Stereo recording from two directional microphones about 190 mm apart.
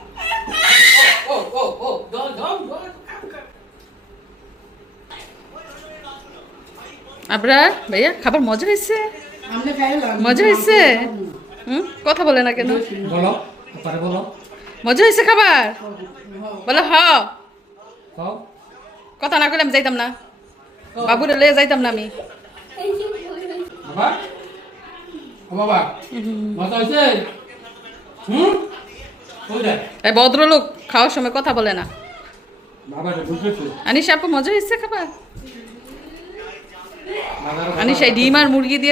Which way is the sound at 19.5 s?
Centre (ahead or behind).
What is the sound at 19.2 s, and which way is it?
A woman's voice, centre (ahead or behind).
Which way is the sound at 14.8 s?
Centre (ahead or behind).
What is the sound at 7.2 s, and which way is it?
A woman's voice, centre (ahead or behind).